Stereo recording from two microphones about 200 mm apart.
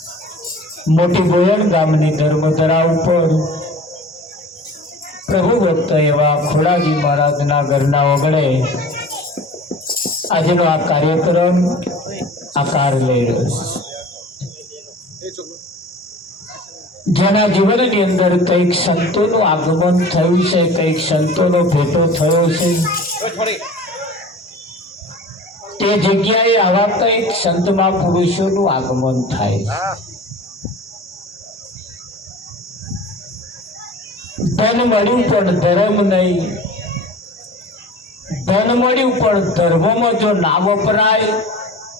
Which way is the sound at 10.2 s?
25° left (ahead or behind).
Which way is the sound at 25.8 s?
30° left (ahead or behind).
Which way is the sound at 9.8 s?
45° left (ahead or behind).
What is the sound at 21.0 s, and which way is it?
A man's voice, 30° left (ahead or behind).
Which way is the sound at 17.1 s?
30° left (ahead or behind).